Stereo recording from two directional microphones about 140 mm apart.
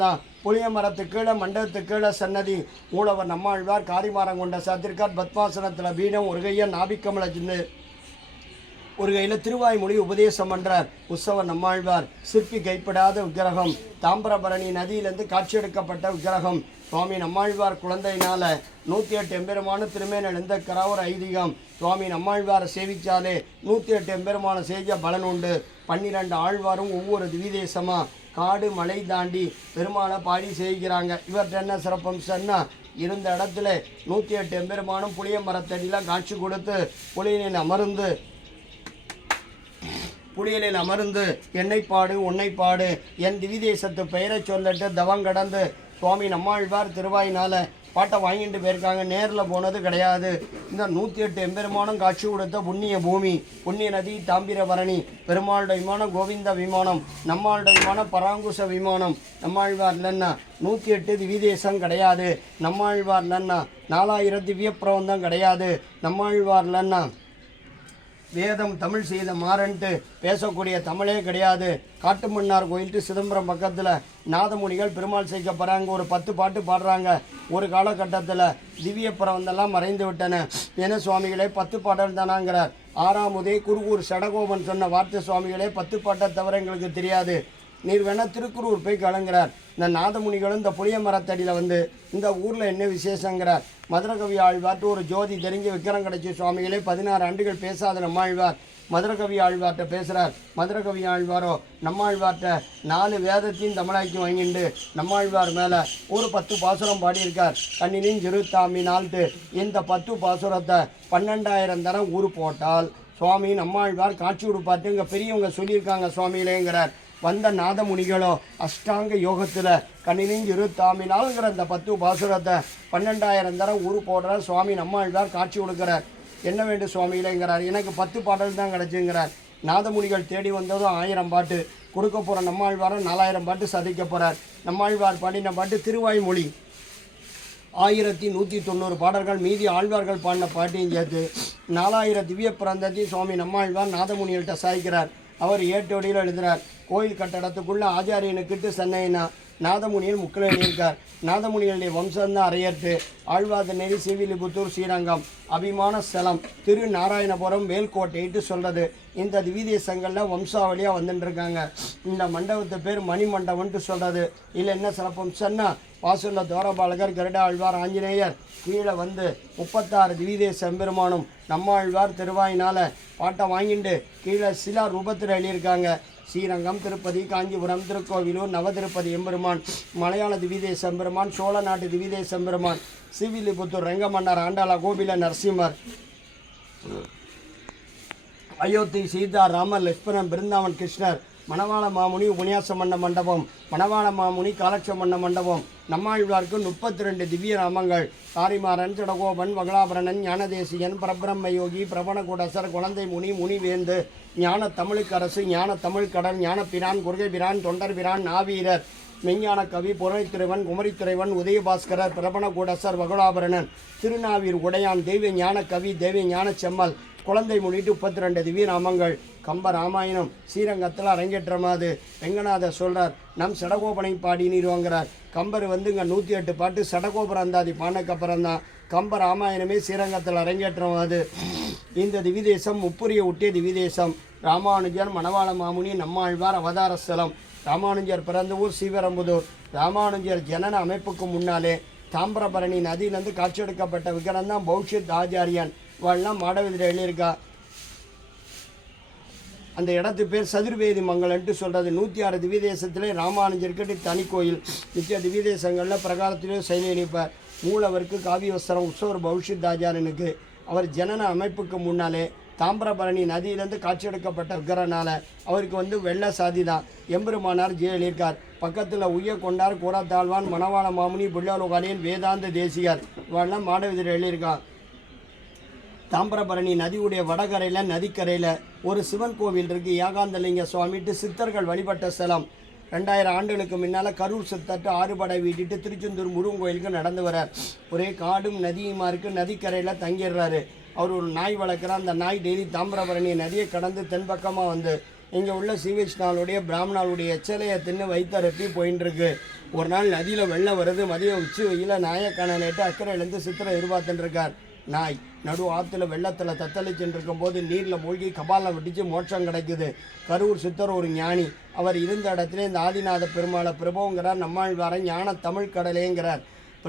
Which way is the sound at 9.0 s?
5° right (ahead or behind).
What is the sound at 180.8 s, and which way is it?
A man's voice, 15° right (ahead or behind).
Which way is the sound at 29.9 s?
Centre (ahead or behind).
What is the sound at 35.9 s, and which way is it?
Speech, 5° right (ahead or behind).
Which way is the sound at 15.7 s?
20° right (ahead or behind).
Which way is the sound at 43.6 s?
15° right (ahead or behind).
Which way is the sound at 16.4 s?
Centre (ahead or behind).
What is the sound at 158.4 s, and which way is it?
A man's voice, 10° right (ahead or behind).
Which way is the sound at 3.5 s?
5° right (ahead or behind).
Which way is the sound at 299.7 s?
5° right (ahead or behind).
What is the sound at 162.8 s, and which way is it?
A man's voice, 10° right (ahead or behind).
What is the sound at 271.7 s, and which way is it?
Speech, 5° right (ahead or behind).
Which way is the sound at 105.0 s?
5° right (ahead or behind).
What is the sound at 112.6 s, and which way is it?
Speech, 15° right (ahead or behind).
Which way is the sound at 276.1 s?
15° right (ahead or behind).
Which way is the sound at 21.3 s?
Centre (ahead or behind).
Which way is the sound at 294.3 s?
10° right (ahead or behind).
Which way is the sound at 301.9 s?
10° right (ahead or behind).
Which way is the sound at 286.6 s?
10° right (ahead or behind).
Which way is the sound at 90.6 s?
10° right (ahead or behind).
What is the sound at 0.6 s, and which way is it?
A man's voice, 15° right (ahead or behind).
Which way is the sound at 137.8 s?
Centre (ahead or behind).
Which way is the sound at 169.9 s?
Centre (ahead or behind).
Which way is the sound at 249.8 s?
5° left (ahead or behind).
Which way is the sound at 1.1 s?
5° right (ahead or behind).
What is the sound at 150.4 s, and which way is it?
Speech, 10° left (ahead or behind).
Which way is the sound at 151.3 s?
10° right (ahead or behind).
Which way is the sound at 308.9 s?
5° right (ahead or behind).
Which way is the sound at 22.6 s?
Centre (ahead or behind).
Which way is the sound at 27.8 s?
Centre (ahead or behind).